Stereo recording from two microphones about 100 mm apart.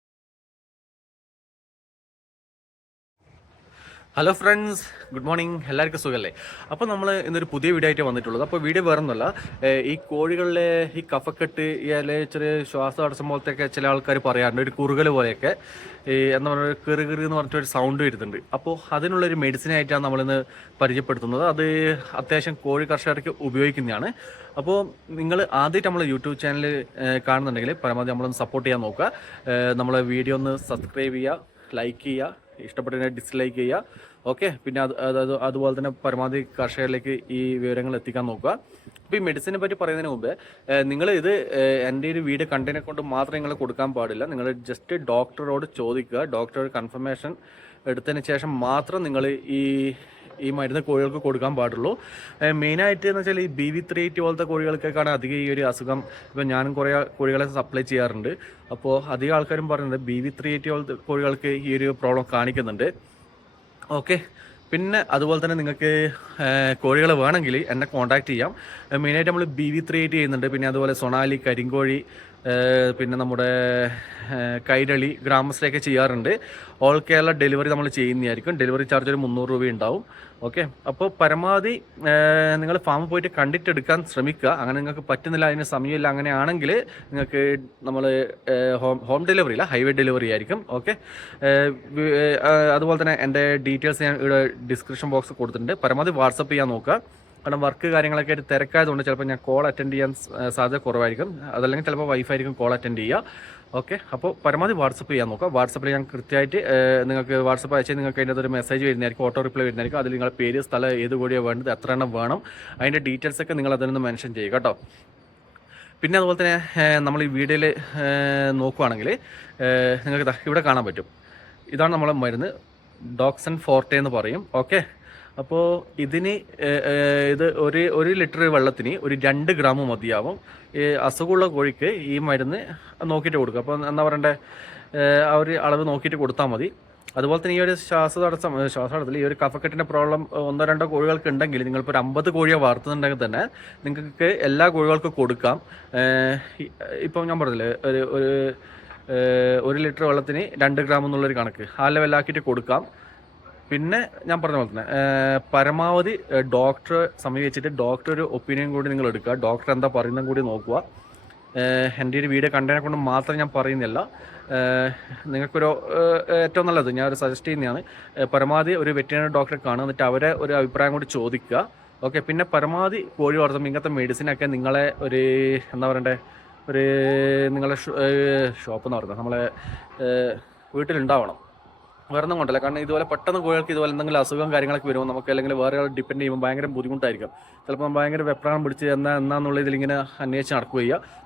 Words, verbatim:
Hello friends, good morning. എല്ലാവർക്കും സുഖമല്ലേ? അപ്പോൾ നമ്മൾ ഇന്നൊരു പുതിയ വീഡിയോ ആയിട്ട് വന്നിട്ടുള്ളത്. അപ്പോൾ വീഡിയോ വേറെ ഒന്നുമല്ല, ഈ കോഴികളിലെ ഈ കഫക്കെട്ട്, ഈ അല്ലെ ചെറിയ ശ്വാസതടസ്സം പോലത്തെയൊക്കെ ചില ആൾക്കാർ പറയാറുണ്ട്, ഒരു കുറുകൽ പോലെയൊക്കെ ഈ എന്താ പറയുക, കെറു കെറു എന്ന് പറഞ്ഞിട്ടൊരു സൗണ്ട് വരുന്നുണ്ട്. അപ്പോൾ അതിനുള്ളൊരു മെഡിസിനായിട്ടാണ് നമ്മളിന്ന് പരിചയപ്പെടുത്തുന്നത്. അത് അത്യാവശ്യം കോഴി കർഷകർക്ക് ഉപയോഗിക്കുന്നതാണ്. അപ്പോൾ നിങ്ങൾ ആദ്യമായിട്ട് നമ്മൾ യൂട്യൂബ് ചാനൽ കാണുന്നുണ്ടെങ്കിൽ പരമാവധി നമ്മളൊന്ന് സപ്പോർട്ട് ചെയ്യാൻ നോക്കുക. നമ്മളെ വീഡിയോ ഒന്ന് സബ്സ്ക്രൈബ് ചെയ്യുക, ലൈക്ക് ചെയ്യുക, ഇഷ്ടപ്പെട്ടതിനെ ഡിസ്ലൈക്ക് ചെയ്യുക. ഓക്കെ, പിന്നെ അത് അതായത് അതുപോലെ തന്നെ പരമാവധി കർഷകരിലേക്ക് ഈ വിവരങ്ങൾ എത്തിക്കാൻ നോക്കുക. അപ്പോൾ ഈ മെഡിസിനെ പറ്റി പറയുന്നതിന് മുമ്പേ നിങ്ങൾ ഇത് എൻ്റെ ഒരു വീഡിയോ കണ്ടതിനെ കൊണ്ട് മാത്രം നിങ്ങൾ കൊടുക്കാൻ പാടില്ല. നിങ്ങൾ ജസ്റ്റ് ഡോക്ടറോട് ചോദിക്കുക. ഡോക്ടർ കൺഫർമേഷൻ എടുത്തതിന് ശേഷം മാത്രം നിങ്ങൾ ഈ ഈ മരുന്ന് കോഴികൾക്ക് കൊടുക്കാൻ പാടുള്ളൂ. മെയിനായിട്ട് എന്ന് വെച്ചാൽ ഈ ബി വി ത്രീ എയ്റ്റ് പോലത്തെ കോഴികൾക്കൊക്കെയാണ് അധികം ഈ ഒരു അസുഖം. ഇപ്പോൾ ഞാനും കുറേ കോഴികളെ സപ്ലൈ ചെയ്യാറുണ്ട്. അപ്പോൾ അധികം ആൾക്കാരും പറയുന്നത് ബി വി ത്രീ എയ്റ്റ് പോലത്തെ കോഴികൾക്ക് ഈ ഒരു പ്രോബ്ലം കാണിക്കുന്നുണ്ട്. ഓക്കെ, പിന്നെ അതുപോലെ തന്നെ നിങ്ങൾക്ക് കോഴികൾ വേണമെങ്കിൽ എന്നെ കോൺടാക്റ്റ് ചെയ്യാം. മെയിനായിട്ട് നമ്മൾ ബി വി ത്രീ എയ്റ്റ് ചെയ്യുന്നുണ്ട്. പിന്നെ അതുപോലെ സൊണാലി, കരിങ്കോഴി, പിന്നെ നമ്മുടെ കൈരളി, ഗ്രാമശ്രീയൊക്കെ ചെയ്യാറുണ്ട്. ഓൾ കേരള ഡെലിവറി നമ്മൾ ചെയ്യുന്നതായിരിക്കും. ഡെലിവറി ചാർജ് ഒരു മുന്നൂറ് രൂപ ഉണ്ടാവും. ഓക്കെ, അപ്പോൾ പരമാവധി നിങ്ങൾ ഫാമിൽ പോയിട്ട് കണ്ടിട്ടെടുക്കാൻ ശ്രമിക്കുക. അങ്ങനെ നിങ്ങൾക്ക് പറ്റുന്നില്ല, അതിന് സമയമില്ല, അങ്ങനെയാണെങ്കിൽ നിങ്ങൾക്ക് നമ്മൾ ഹോം ഹോം ഡെലിവറി ഇല്ല, ഹൈവേ ഡെലിവറി ആയിരിക്കും. ഓക്കെ, അതുപോലെ തന്നെ എൻ്റെ ഡീറ്റെയിൽസ് ഞാൻ ഇവിടെ ഡിസ്ക്രിപ്ഷൻ ബോക്സ് കൊടുത്തിട്ടുണ്ട്. പരമാവധി വാട്സപ്പ് ചെയ്യാൻ നോക്കുക. കാരണം വർക്ക് കാര്യങ്ങളൊക്കെ ആയിട്ട് തിരക്കായതുകൊണ്ട് ചിലപ്പോൾ ഞാൻ കോൾ അറ്റൻഡ് ചെയ്യാൻ സാധ്യത കുറവായിരിക്കും. അതല്ലെങ്കിൽ ചിലപ്പോൾ വൈഫായിരിക്കും കോൾ അറ്റൻഡ് ചെയ്യുക. ഓക്കെ, അപ്പോൾ പരമാവധി വാട്സപ്പ് ചെയ്യാൻ നോക്കുക. വാട്സപ്പിൽ ഞാൻ കൃത്യമായിട്ട് നിങ്ങൾക്ക് വാട്സപ്പ് അയച്ചാൽ നിങ്ങൾക്ക് അതിൻ്റെ അതൊരു മെസ്സേജ് വരുന്നതായിരിക്കും, ഓട്ടോ റിപ്ലൈ വരുന്നതായിരിക്കും. അതിൽ നിങ്ങളുടെ പേര്, സ്ഥലം, ഏത് കോഴിയാണ് വേണ്ടത്, എത്ര എണ്ണം വേണം, അതിൻ്റെ ഡീറ്റെയിൽസൊക്കെ നിങ്ങൾ അതിനൊന്ന് മെൻഷൻ ചെയ്യുക കേട്ടോ. പിന്നെ അതുപോലെ തന്നെ നമ്മൾ ഈ വീഡിയോയിൽ നോക്കുകയാണെങ്കിൽ നിങ്ങൾക്ക് ഇവിടെ കാണാൻ പറ്റും. ഇതാണ് നമ്മളെ മരുന്ന്, ഡോക്സൻ ഫോർട്ടെ എന്ന് പറയും. ഓക്കെ, അപ്പോൾ ഇതിന് ഇത് ഒരു ഒരു ലിറ്റർ വെള്ളത്തിന് ഒരു രണ്ട് ഗ്രാം മതിയാവും. ഈ അസുഖമുള്ള കോഴിക്ക് ഈ മരുന്ന് നോക്കിയിട്ട് കൊടുക്കുക. അപ്പോൾ എന്താ പറയണ്ടേ, ആ ഒരു അളവ് നോക്കിയിട്ട് കൊടുത്താൽ മതി. അതുപോലെ തന്നെ ഈ ഒരു ശ്വാസതടസ്സം ശ്വാസതടസ്സത്തിൽ ഈ ഒരു കഫക്കെട്ടിൻ്റെ പ്രോബ്ലം ഒന്നോ രണ്ടോ കോഴികൾക്ക് ഉണ്ടെങ്കിൽ നിങ്ങളിപ്പോൾ ഒരു അമ്പത് കോഴിയെ വളർത്തുന്നുണ്ടെങ്കിൽ തന്നെ നിങ്ങൾക്ക് എല്ലാ കോഴികൾക്കും കൊടുക്കാം. ഇപ്പം ഞാൻ പറഞ്ഞില്ലേ, ഒരു ഒരു ഒരു ലിറ്റർ വെള്ളത്തിന് രണ്ട് ഗ്രാം എന്നുള്ളൊരു കണക്ക് ആ ലെവലാക്കിയിട്ട് കൊടുക്കാം. പിന്നെ ഞാൻ പറഞ്ഞ പോലെ തന്നെ പരമാവധി ഡോക്ടറെ സമീപിച്ചിട്ട് ഡോക്ടർ ഒരു ഒപ്പീനിയൻ കൂടി നിങ്ങൾ എടുക്കുക. ഡോക്ടർ എന്താ പറയുന്നതും കൂടി നോക്കുക. എൻ്റെ ഒരു വീഡിയോ കണ്ടതിനെ കൊണ്ട് മാത്രം ഞാൻ പറയുന്നില്ല. നിങ്ങൾക്കൊരു ഏറ്റവും നല്ലത് ഞാൻ ഒരു സജസ്റ്റ് ചെയ്യുന്നതാണ്, പരമാവധി ഒരു വെറ്റിനറി ഡോക്ടറെ കാണുക, എന്നിട്ട് അവരെ ഒരു അഭിപ്രായം കൂടി ചോദിക്കുക. ഓക്കെ, പിന്നെ പരമാവധി കോഴി വളർത്തുമ്പോൾ ഇങ്ങനത്തെ മെഡിസിനൊക്കെ നിങ്ങളെ ഒരു എന്താ പറയണ്ടേ, ഒരു നിങ്ങളെ ഷോപ്പ് എന്ന് പറയുന്നത് നമ്മളെ വീട്ടിലുണ്ടാവണം. വേറെ ഒന്നും കൊണ്ടല്ല. കാരണം ഇതുപോലെ പെട്ടെന്ന് കോഴികൾക്ക് ഇതുപോലെ എന്തെങ്കിലും അസുഖം കാര്യങ്ങളൊക്കെ വരുമ്പോൾ നമുക്ക് അല്ലെങ്കിൽ വേറെ ആൾ ഡിപ്പെൻഡ് ചെയ്യുമ്പോൾ ഭയങ്കര ബുദ്ധിമുട്ടായിരിക്കും. ചിലപ്പോൾ ഭയങ്കര വെപ്രാണം പിടിച്ച് എന്നാ എന്നാന്നുള്ള ഇതിലിങ്ങനെ അന്വേഷിച്ച് നടക്കുകയോ.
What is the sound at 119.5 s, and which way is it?
Speech, 10° right (ahead or behind).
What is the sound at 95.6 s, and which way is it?
Speech, 10° right (ahead or behind).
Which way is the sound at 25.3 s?
10° right (ahead or behind).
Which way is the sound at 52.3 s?
15° right (ahead or behind).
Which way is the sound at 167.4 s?
15° right (ahead or behind).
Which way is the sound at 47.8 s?
10° right (ahead or behind).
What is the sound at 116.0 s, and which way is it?
Speech, 5° right (ahead or behind).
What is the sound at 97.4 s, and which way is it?
Speech, 20° right (ahead or behind).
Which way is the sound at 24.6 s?
20° right (ahead or behind).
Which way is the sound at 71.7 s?
5° right (ahead or behind).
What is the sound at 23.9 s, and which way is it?
A man's voice, 10° right (ahead or behind).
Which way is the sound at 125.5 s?
20° right (ahead or behind).